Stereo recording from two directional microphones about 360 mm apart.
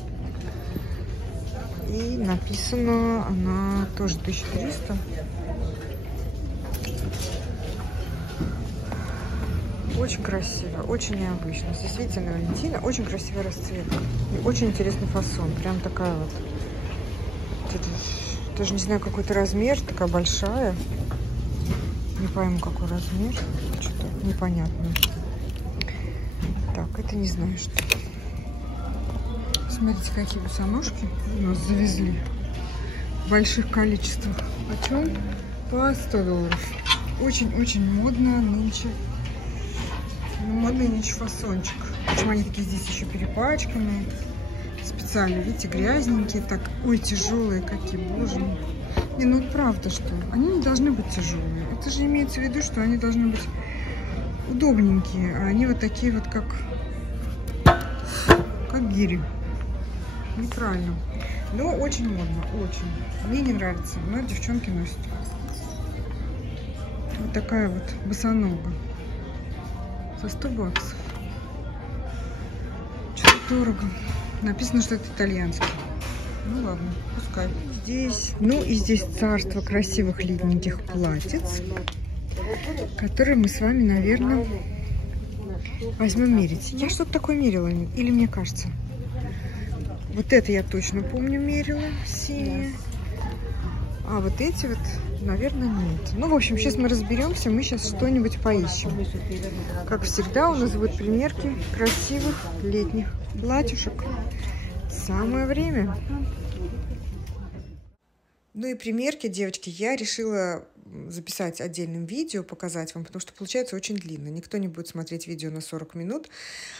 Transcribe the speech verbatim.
И написано она тоже тысяча триста. Очень красиво, очень необычно. Здесь, видите, на Валентина очень красивая расцветка. И очень интересный фасон. Прям такая вот. Это, даже не знаю, какой-то размер. Такая большая. Не пойму, какой размер. Что-то непонятно. Так, это не знаю, что. Смотрите, какие босоножки у нас завезли. В больших количествах. Почем? По сто долларов. Очень-очень модно нынче. Ну, модный нынче фасончик. Причем они такие здесь еще перепачканные. Специально, видите, грязненькие. Так, ой, тяжелые какие, боже мой. Не, ну правда, что они не должны быть тяжелые. Это же имеется в виду, что они должны быть удобненькие. А они вот такие вот, как, как гири. Неправильно. Но очень модно, очень. Мне не нравится, но девчонки носят. Вот такая вот босонога. За сто баксов. Что-то дорого. Написано, что это итальянский. Ну ладно, пускай. Здесь, ну и здесь царство красивых летненьких платьиц, которые мы с вами, наверное, возьмем мерить. Я что-то такое мерила, или мне кажется? Вот это я точно помню мерила, синее. А вот эти вот, наверное, нет. Ну, в общем, сейчас мы разберемся, мы сейчас что-нибудь поищем. Как всегда, у нас будут примерки красивых летних платьюшек. Самое время. Ну и примерки, девочки, я решила записать отдельным видео, показать вам, потому что получается очень длинно. Никто не будет смотреть видео на сорок минут.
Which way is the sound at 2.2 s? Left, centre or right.
Centre.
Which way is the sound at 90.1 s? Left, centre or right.
Centre.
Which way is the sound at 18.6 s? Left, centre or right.
Centre.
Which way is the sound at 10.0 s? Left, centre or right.
Centre.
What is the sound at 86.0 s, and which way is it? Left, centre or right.
Speech, left.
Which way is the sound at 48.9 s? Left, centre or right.
Centre.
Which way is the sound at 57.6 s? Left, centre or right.
Centre.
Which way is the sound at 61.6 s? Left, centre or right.
Centre.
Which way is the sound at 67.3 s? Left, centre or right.
Centre.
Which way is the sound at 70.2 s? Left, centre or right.
Centre.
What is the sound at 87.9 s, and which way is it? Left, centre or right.
Speech, left.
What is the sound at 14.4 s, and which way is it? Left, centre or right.
A woman's voice, centre.